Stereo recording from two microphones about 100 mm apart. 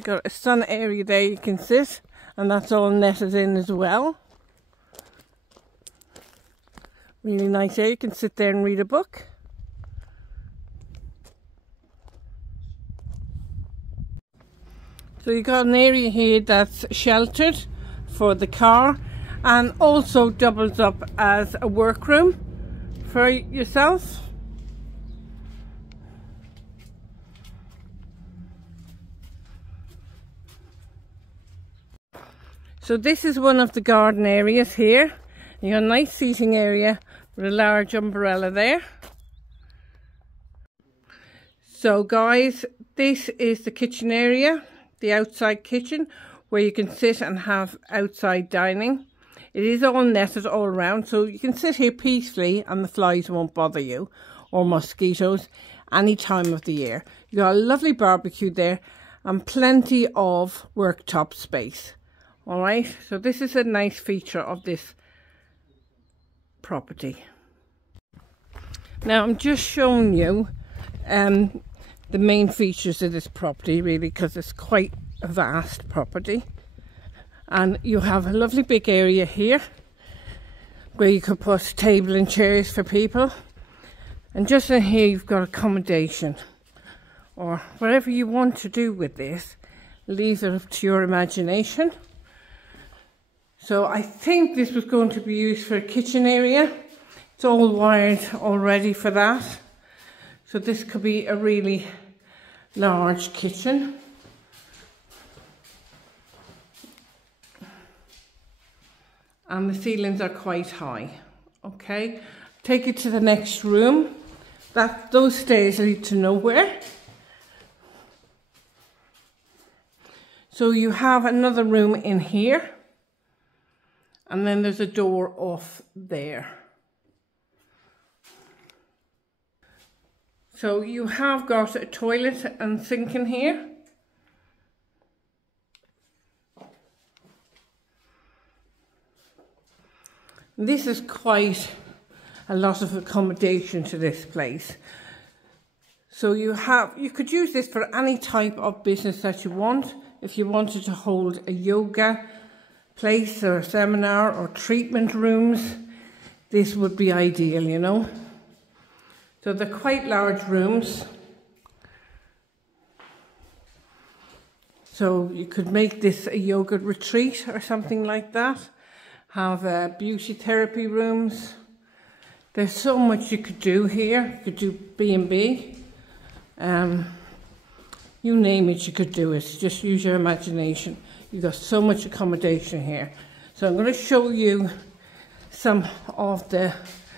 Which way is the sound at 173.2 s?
15° right (ahead or behind).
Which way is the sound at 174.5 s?
50° right (ahead or behind).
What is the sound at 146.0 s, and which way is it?
Speech, 35° right (ahead or behind).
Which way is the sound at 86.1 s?
35° right (ahead or behind).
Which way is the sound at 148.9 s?
45° right (ahead or behind).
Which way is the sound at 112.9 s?
45° right (ahead or behind).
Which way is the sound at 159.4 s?
15° right (ahead or behind).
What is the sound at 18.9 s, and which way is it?
A woman's voice, 25° right (ahead or behind).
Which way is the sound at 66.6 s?
10° right (ahead or behind).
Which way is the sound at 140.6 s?
35° right (ahead or behind).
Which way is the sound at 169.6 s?
35° right (ahead or behind).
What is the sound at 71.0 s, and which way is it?
Speech, 45° right (ahead or behind).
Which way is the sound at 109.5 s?
5° right (ahead or behind).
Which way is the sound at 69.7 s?
25° right (ahead or behind).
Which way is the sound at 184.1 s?
40° right (ahead or behind).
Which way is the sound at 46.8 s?
10° right (ahead or behind).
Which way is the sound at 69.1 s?
Centre (ahead or behind).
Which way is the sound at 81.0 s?
45° right (ahead or behind).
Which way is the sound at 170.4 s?
35° right (ahead or behind).